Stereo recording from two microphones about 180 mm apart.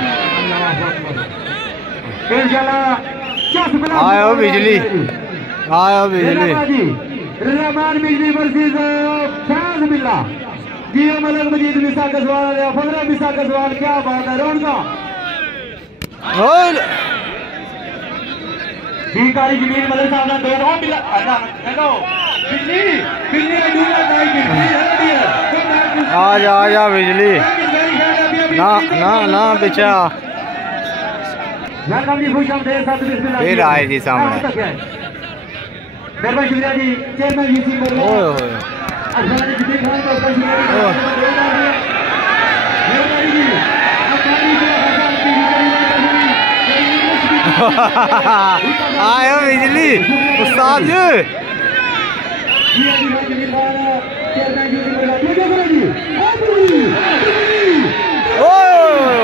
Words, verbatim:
आयो बिजली आयो बिजली रहमान बिजली वर्सेस फैज बिल्ला जी मलक मजीद मिसाल का सवाल है पंद्रह मिसाल का सवाल क्या बात है रोड का जी कारी जमीन मलक साहब ने दो मिला हेलो बिजली बिजली दूसरा भाई बिजली आ जा आ जा बिजली ना ना ना बेचा फिर आए जी सामने शुक्रिया जी चेयरमैन जी आयो बिजली उस्ताद जी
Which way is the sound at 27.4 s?
85° left.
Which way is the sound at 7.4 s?
15° right (ahead or behind).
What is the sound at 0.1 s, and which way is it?
Music, 55° left (ahead or behind).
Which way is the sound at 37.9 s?
25° right (ahead or behind).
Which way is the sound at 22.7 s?
80° left.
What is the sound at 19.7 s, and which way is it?
Speech, 35° left (ahead or behind).